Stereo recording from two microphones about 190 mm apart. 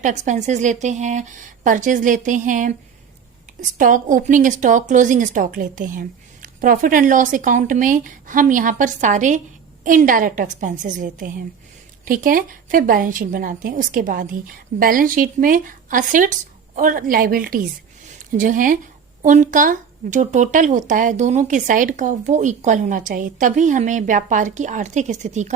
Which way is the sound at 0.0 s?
40° right (ahead or behind).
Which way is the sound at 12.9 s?
45° right (ahead or behind).